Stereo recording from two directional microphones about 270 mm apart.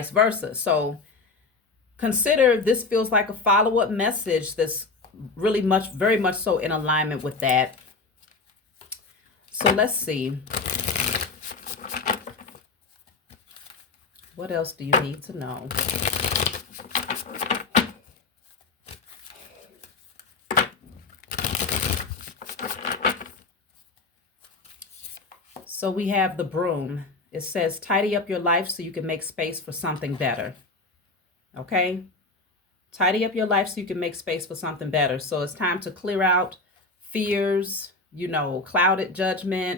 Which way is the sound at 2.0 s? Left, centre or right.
Centre.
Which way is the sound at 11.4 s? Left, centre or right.
Left.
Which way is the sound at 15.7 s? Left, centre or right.
Left.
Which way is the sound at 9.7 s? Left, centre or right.
Centre.